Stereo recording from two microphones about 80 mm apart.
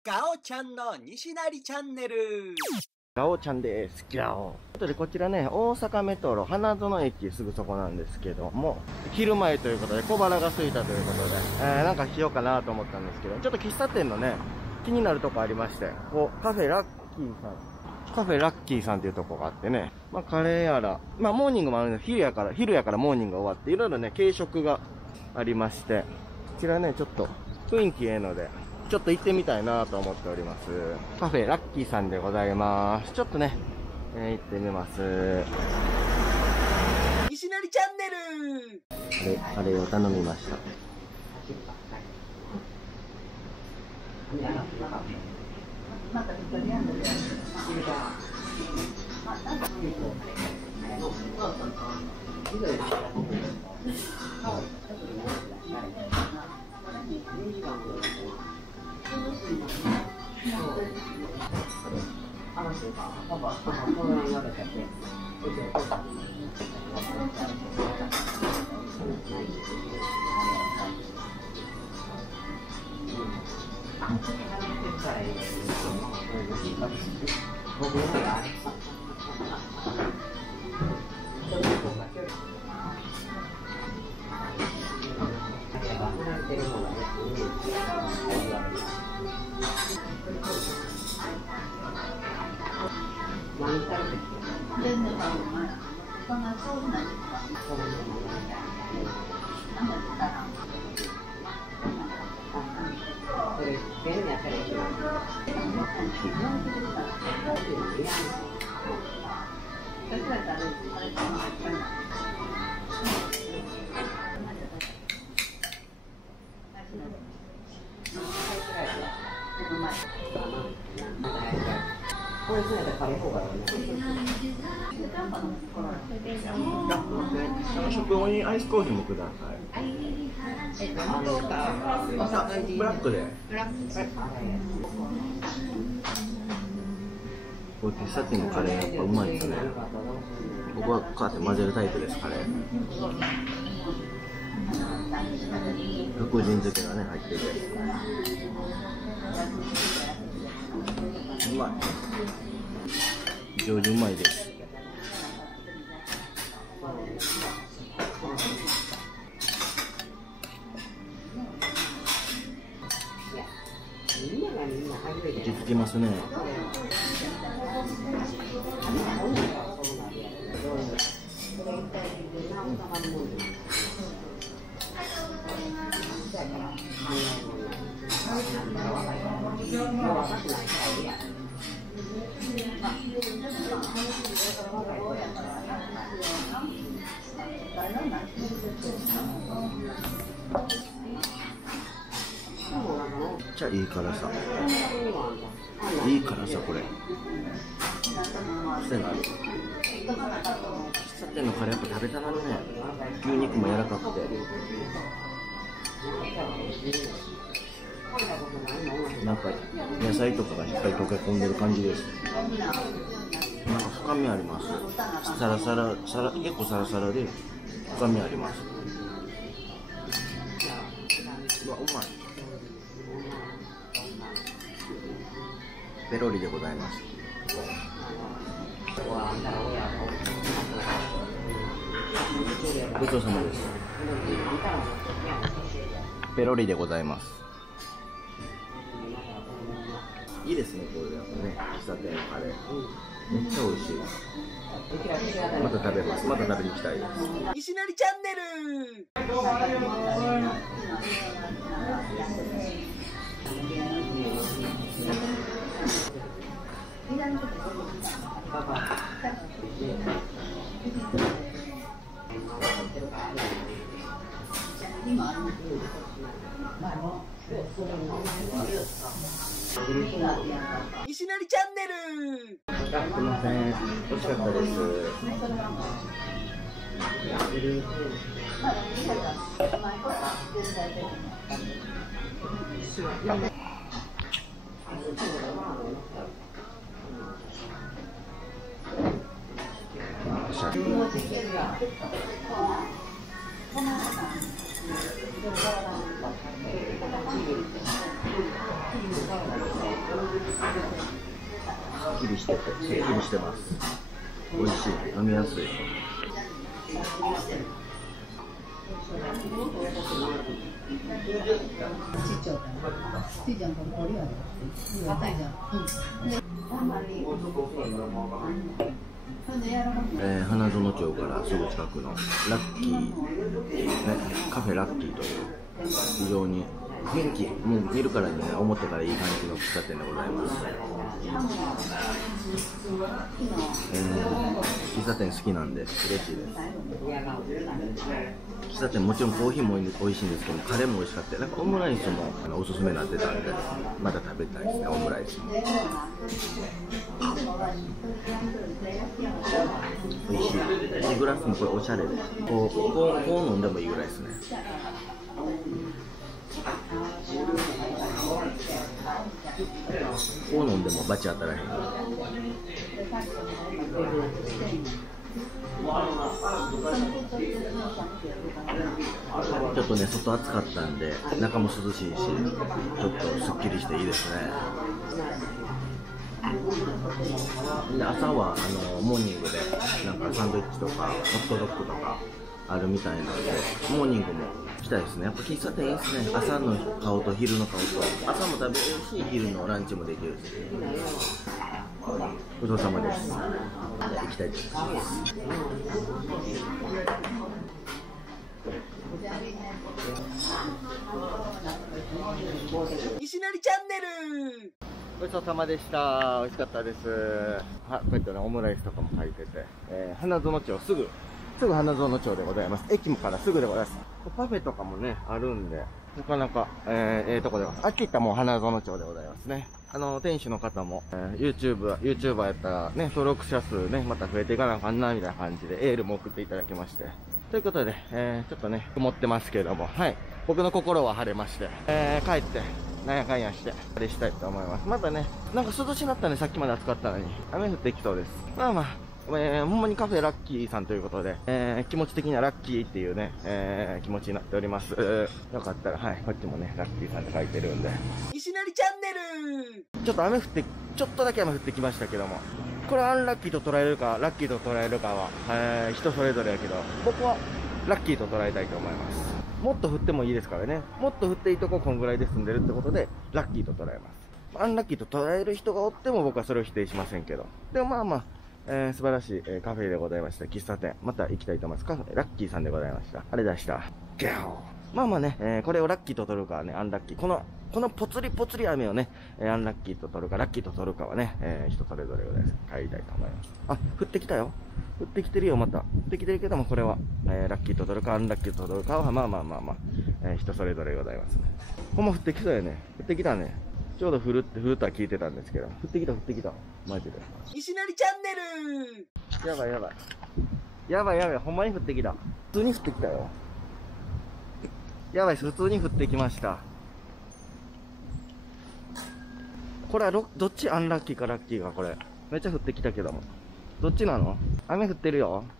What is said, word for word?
ガオちゃんの西成チャンネル。ガオちゃんです。ギャオ。ということでこちらね、大阪メトロ花園駅すぐそこなんですけども、昼前ということで小腹が空いたということで、えー、なんかしようかなと思ったんですけど、ちょっと喫茶店のね、気になるとこありまして、こう、カフェラッキーさん。カフェラッキーさんっていうとこがあってね、まあカレーやら、まあモーニングもあるんです。昼やから、昼やからモーニングが終わって、いろいろね、軽食がありまして、こちらね、ちょっと雰囲気ええので、ちょっと行ってみたいなと思っております。カフェラッキーさんでございます。ちょっとね、えー、行ってみます。西成チャンネル。あれ、あれを頼みました。これそうやったらカレーフォーがあるね。食後にアイスコーヒーもください。ブラックで。これさっきのカレーやっぱうまいですね。僕はこうやって混ぜるタイプです、カレー。福神漬けがね入ってて。うまい。非常にうまいです。落ち着きますね。めっちゃいい辛さ。いい辛さこれ。癖がある。喫茶店のカレーやっぱ食べたらね、牛肉も柔らかくて。なんか野菜とかがしっかり溶け込んでる感じです。なんか深みあります。サラサラ、サラ結構サラサラで深みあります。うわ、うまい。ペロリでございます。ごちそうさまです。ペロリでございます。いいですね、これやっぱね、喫茶店のカレー。めっちゃ美味しい。また食べます。また食べに行きたいです。西成チャンネル。 石成チャンネル。あ、すみません。美味しかったです。すっきりしてて、すっきりしてます。美味しい、飲みやすい。えー、花園町からすぐ近くのラッキー、ね、カフェラッキーという非常に雰囲気、もう見るからにね、思ってからいい感じの喫茶店でございます。えー、喫茶店好きなんで嬉しいです。喫茶店もちろんコーヒーも美味しいんですけど、カレーも美味しかった。なんかオムライスもあのおすすめになってたんで、また食べたいですね、オムライスも。美味しい。グラスもこれおしゃれで、こう、こう、こう飲んでもいいぐらいですね。こう飲んでもバチ当たらへん。ちょっとね、外暑かったんで中も涼しいし、ちょっとすっきりしていいですね。で、朝はあのモーニングでなんかサンドイッチとかホットドッグとかあるみたいなので、モーニングも来たいですね。やっぱ喫茶店いいですね。朝の顔と昼の顔と、朝も食べれるし昼のランチもできるし。ごちそうさまです。行きたいと思います。石成チャンネル。ごちそうさまでした。美味しかったです。は、こうやってね、オムライスとかも入ってて、えー、花園町すぐすぐ花園町でございます。駅もからすぐでございます。パフェとかもね、あるんで、なかなか、えー、ええとこでございます。あっち行ったらもう花園町でございますね。あの、店主の方も、えー、YouTube、YouTuber やったらね、登録者数ね、また増えていかなあかんな、みたいな感じでエールも送っていただきまして。ということで、えー、ちょっとね、曇ってますけれども、はい。僕の心は晴れまして、えー、帰って、なんやかんやして、あれしたいと思います。またね、なんか涼しになったね、さっきまで暑かったのに、雨降ってきそうです。まあまあ、えー、ほんまにカフェラッキーさんということで、えー、気持ち的にはラッキーっていうね、えー、気持ちになっております。よかったら、はい、こっちもね、ラッキーさんって書いてるんで。石成チャンネル。ちょっと雨降って、ちょっとだけ雨降ってきましたけども、これアンラッキーと捉えるか、ラッキーと捉えるかは、えー、人それぞれやけど、僕はラッキーと捉えたいと思います。もっと降ってもいいですからね。もっと降っていいとここんぐらいで住んでるってことで、ラッキーと捉えます。アンラッキーと捉える人がおっても僕はそれを否定しませんけど。でもまあまあ、えー、素晴らしい、えー、カフェでございました。喫茶店。また行きたいと思います。カフェ、ラッキーさんでございました。あれでした。ギャオ。まあまあね、えー、これをラッキーと取るかはね、アンラッキー。この、このポツリポツリ雨をね、えー、アンラッキーと取るか、ラッキーと取るかはね、えー、人それぞれでございます。帰りたいと思います。あ、降ってきたよ。降ってきてるよ、また。降ってきてるけども、これは、えー、ラッキーと取るか、アンラッキーと取るかは、まあまあまあまあ、えー、人それぞれでございますね。ほんま降ってきたよね。降ってきたね。ちょうど降るって降るとは聞いてたんですけど、降ってきた降ってきた。マジで。石成チャンネル。やばいやばい。やばいやばい、ほんまに降ってきた。普通に降ってきたよ。やばい、普通に降ってきました。これはどっちアンラッキーかラッキーかこれ。めっちゃ降ってきたけども。どっちなの？雨降ってるよ。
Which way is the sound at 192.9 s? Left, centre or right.
Centre.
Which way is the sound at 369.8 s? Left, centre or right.
Centre.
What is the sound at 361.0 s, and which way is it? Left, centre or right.
Speech, centre.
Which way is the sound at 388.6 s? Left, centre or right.
Centre.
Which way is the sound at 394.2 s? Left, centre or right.
Centre.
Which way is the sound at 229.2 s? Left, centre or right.
Centre.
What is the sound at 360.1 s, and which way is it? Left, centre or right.
Speech, centre.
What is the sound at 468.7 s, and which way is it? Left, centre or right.
Speech, centre.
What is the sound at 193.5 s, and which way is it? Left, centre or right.
Speech, centre.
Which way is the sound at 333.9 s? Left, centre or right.
Centre.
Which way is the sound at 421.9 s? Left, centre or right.
Centre.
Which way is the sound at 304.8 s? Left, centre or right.
Centre.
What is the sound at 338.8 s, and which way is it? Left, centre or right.
Speech, centre.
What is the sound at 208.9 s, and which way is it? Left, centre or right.
Speech, centre.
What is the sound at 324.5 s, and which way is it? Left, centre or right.
A man's voice, centre.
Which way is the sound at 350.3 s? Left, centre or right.
Centre.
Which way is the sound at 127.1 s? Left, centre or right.
Centre.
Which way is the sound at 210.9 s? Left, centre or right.
Centre.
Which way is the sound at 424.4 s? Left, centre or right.
Centre.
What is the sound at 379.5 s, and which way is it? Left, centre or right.
Speech, centre.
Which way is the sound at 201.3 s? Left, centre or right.
Centre.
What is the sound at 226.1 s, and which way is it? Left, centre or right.
Speech, centre.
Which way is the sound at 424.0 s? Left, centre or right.
Centre.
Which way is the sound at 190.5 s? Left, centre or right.
Centre.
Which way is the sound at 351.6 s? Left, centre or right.
Centre.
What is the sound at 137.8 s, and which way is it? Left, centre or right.
Speech, centre.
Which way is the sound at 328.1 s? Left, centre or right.
Centre.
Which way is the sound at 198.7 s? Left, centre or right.
Centre.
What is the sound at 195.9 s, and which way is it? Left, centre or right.
Speech, centre.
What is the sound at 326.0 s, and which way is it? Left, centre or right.
A man's voice, centre.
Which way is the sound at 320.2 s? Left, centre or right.
Centre.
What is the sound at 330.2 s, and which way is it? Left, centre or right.
Speech, centre.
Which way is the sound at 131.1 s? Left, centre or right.
Centre.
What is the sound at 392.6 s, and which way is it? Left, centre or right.
Speech, centre.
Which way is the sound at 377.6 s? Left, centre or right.
Centre.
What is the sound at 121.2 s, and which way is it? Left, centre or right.
Speech, centre.